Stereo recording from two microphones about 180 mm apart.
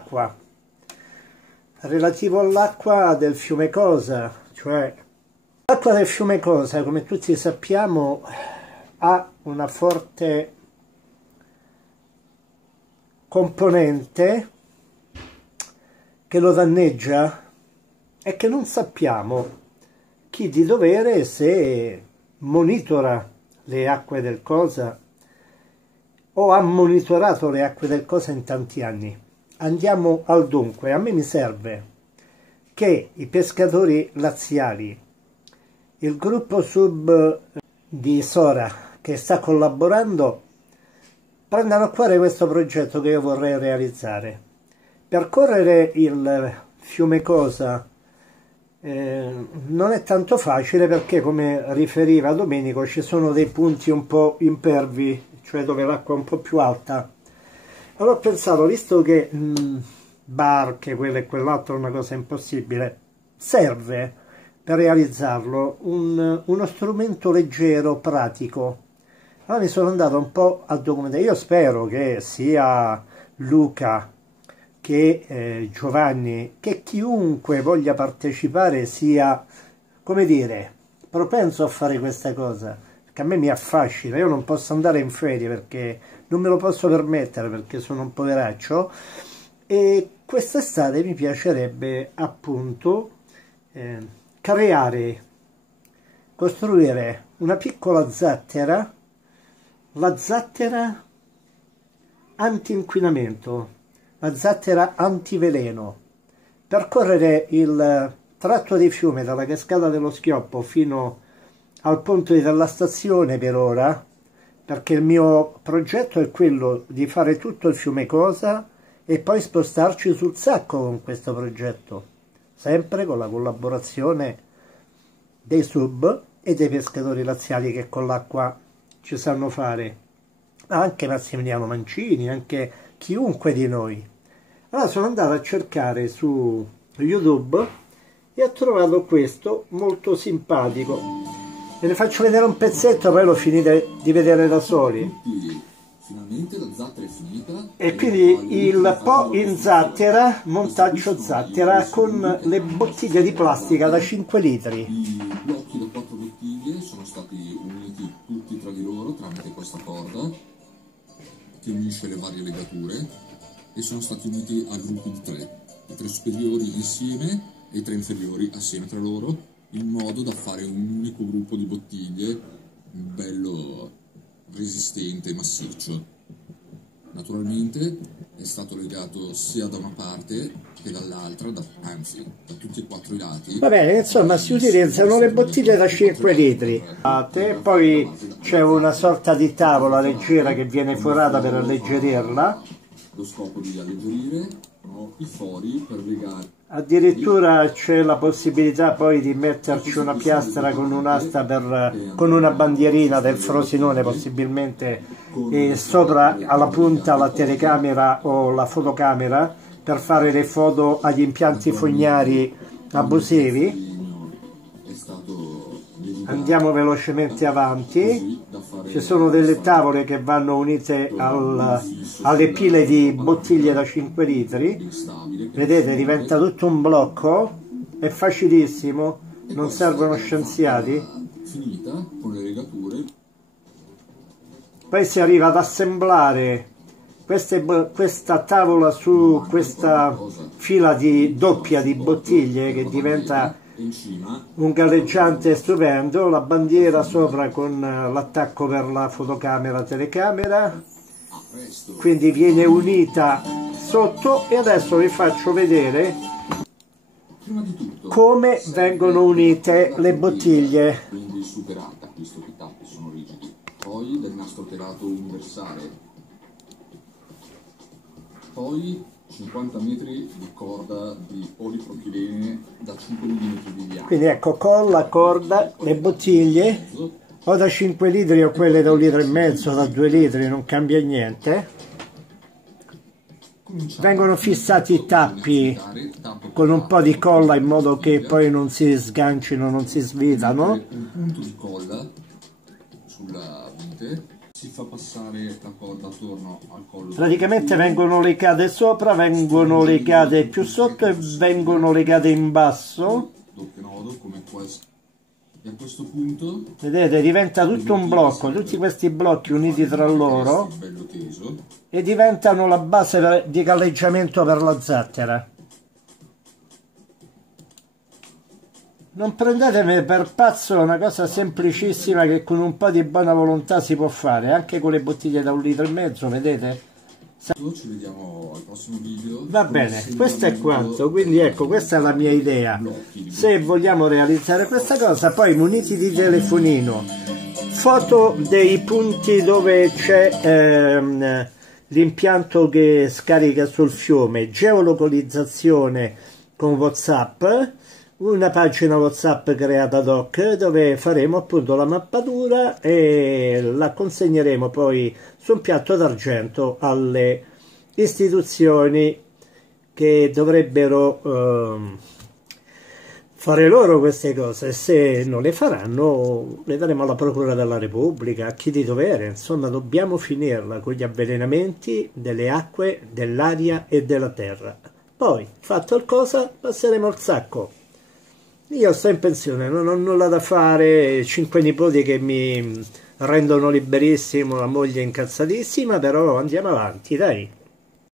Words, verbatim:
acqua. Relativo all'acqua del fiume Cosa, cioè l'acqua del fiume Cosa, come tutti sappiamo, ha una forte componente che lo danneggia e che non sappiamo chi di dovere se monitora le acque del Cosa o ha monitorato le acque del Cosa in tanti anni. Andiamo al dunque. A me mi serve che i pescatori laziali, il gruppo sub di Sora che sta collaborando, prendano a cuore questo progetto che io vorrei realizzare. Percorrere il fiume Cosa eh, non è tanto facile perché, come riferiva Domenico, ci sono dei punti un po' impervi, cioè dove l'acqua è un po' più alta. Allora ho pensato, visto che mh, barche, quello e quell'altro è una cosa impossibile, serve per realizzarlo un, uno strumento leggero, pratico. Allora mi sono andato un po' a documentare. Io spero che sia Luca che eh, Giovanni, che chiunque voglia partecipare sia, come dire, propenso a fare questa cosa, perché a me mi affascina. Io non posso andare in ferie perché non me lo posso permettere, perché sono un poveraccio, e quest'estate mi piacerebbe appunto eh, creare, costruire una piccola zattera, la zattera anti-inquinamento, la zattera antiveleno, percorrere il tratto di fiume dalla cascata dello Schioppo fino al ponte della stazione per ora, perché il mio progetto è quello di fare tutto il fiume Cosa e poi spostarci sul Sacco con questo progetto, sempre con la collaborazione dei sub e dei pescatori laziali che con l'acqua ci sanno fare, anche Massimiliano Mancini, anche chiunque di noi. Allora sono andato a cercare su YouTube e ho trovato questo molto simpatico. Ve ne faccio vedere un pezzetto, poi lo finite di vedere da soli. Finalmente la zattera è finita. E quindi il po' in zattera, montaggio zattera con le bottiglie di plastica da cinque litri. I blocchi da quattro bottiglie sono stati uniti tutti tra di loro tramite questa corda che unisce le varie legature e sono stati uniti a gruppi di tre, i tre superiori insieme e i tre inferiori assieme tra loro, in modo da fare un unico gruppo di bottiglie bello resistente e massiccio. Naturalmente è stato legato sia da una parte che dall'altra, da, anzi da tutti e quattro i lati. Va bene, insomma si utilizzano le bottiglie da cinque litri, poi c'è una sorta di tavola leggera che viene forata per alleggerirla. Lo scopo di alleggerire qui fuori per legare. Addirittura c'è la possibilità poi di metterci una piastra con un'asta per, con una bandierina del Frosinone possibilmente, e sopra alla punta la telecamera o la fotocamera per fare le foto agli impianti fognari abusivi. Andiamo velocemente avanti. Ci sono delle tavole che vanno unite al, alle pile di bottiglie da cinque litri. Vedete, diventa tutto un blocco, è facilissimo, non servono scienziati. Poi si arriva ad assemblare queste, questa tavola su questa fila di doppia di bottiglie che diventa un galleggiante stupendo, la bandiera sopra con l'attacco per la fotocamera telecamera, quindi viene unita sotto. E adesso vi faccio vedere come vengono unite le bottiglie. Poi del nastro telato universale, poi cinquanta metri di corda di polipropilene da cinque millimetri di diametro. Quindi ecco, con la corda le bottiglie o da cinque litri o quelle da un litro e mezzo, da due litri, non cambia niente. Vengono fissati i tappi con un po' di colla in modo che poi non si sgancino, non si svitano. Un punto di colla sulla vite. Si fa passare la corda attorno al collo. Praticamente vengono legate sopra, vengono legate più sotto e vengono legate in basso. Doppio nodo come questo. E a questo punto vedete, diventa tutto un blocco, tutti questi blocchi uniti tra loro e diventano la base di galleggiamento per la zattera. Non prendetemi per pazzo, è una cosa semplicissima che con un po' di buona volontà si può fare, anche con le bottiglie da un litro e mezzo, vedete? Ci vediamo al prossimo video. Va bene, questo è quanto, quindi ecco, questa è la mia idea. Se vogliamo realizzare questa cosa, poi muniti di telefonino, foto dei punti dove c'è ehm, l'impianto che scarica sul fiume, geolocalizzazione con WhatsApp, una pagina WhatsApp creata ad hoc dove faremo appunto la mappatura e la consegneremo poi su un piatto d'argento alle istituzioni che dovrebbero eh, fare loro queste cose. Se non le faranno le daremo alla Procura della Repubblica, a chi di dovere. Insomma, dobbiamo finirla con gli avvelenamenti delle acque, dell'aria e della terra. Poi, fatto il cosa, passeremo al sacco. Io sto in pensione, non ho nulla da fare, cinque nipoti che mi rendono liberissimo, la moglie incazzatissima, però andiamo avanti, dai.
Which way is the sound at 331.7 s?
25° right (ahead or behind).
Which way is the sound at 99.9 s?
10° right (ahead or behind).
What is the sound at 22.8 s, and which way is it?
Speech, 10° right (ahead or behind).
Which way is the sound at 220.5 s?
15° right (ahead or behind).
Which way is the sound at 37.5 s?
10° right (ahead or behind).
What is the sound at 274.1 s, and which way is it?
Speech, 20° right (ahead or behind).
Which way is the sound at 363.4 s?
15° right (ahead or behind).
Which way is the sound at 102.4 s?
5° right (ahead or behind).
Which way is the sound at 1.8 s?
15° right (ahead or behind).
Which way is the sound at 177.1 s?
60° left (ahead or behind).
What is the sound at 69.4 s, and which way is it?
Speech, 10° right (ahead or behind).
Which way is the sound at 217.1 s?
10° right (ahead or behind).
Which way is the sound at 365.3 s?
10° right (ahead or behind).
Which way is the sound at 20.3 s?
10° right (ahead or behind).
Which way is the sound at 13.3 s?
10° right (ahead or behind).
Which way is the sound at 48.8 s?
10° right (ahead or behind).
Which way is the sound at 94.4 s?
10° right (ahead or behind).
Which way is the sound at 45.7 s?
15° right (ahead or behind).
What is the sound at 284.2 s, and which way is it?
A man's voice, 30° right (ahead or behind).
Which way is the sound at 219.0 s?
15° right (ahead or behind).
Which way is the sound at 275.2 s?
5° left (ahead or behind).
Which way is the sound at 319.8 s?
25° right (ahead or behind).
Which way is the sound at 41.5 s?
10° right (ahead or behind).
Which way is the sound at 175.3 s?
60° left (ahead or behind).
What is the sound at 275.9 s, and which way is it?
A man's voice, 20° right (ahead or behind).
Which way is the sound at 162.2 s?
60° left (ahead or behind).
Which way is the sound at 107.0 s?
10° right (ahead or behind).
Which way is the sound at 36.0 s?
15° right (ahead or behind).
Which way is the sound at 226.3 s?
20° right (ahead or behind).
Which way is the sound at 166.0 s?
60° left (ahead or behind).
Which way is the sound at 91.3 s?
15° right (ahead or behind).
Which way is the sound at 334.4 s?
25° right (ahead or behind).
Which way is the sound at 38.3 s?
15° right (ahead or behind).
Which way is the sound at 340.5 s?
20° right (ahead or behind).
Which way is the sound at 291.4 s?
50° left (ahead or behind).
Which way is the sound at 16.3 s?
15° right (ahead or behind).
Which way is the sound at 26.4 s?
10° right (ahead or behind).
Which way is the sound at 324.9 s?
25° right (ahead or behind).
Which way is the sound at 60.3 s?
10° right (ahead or behind).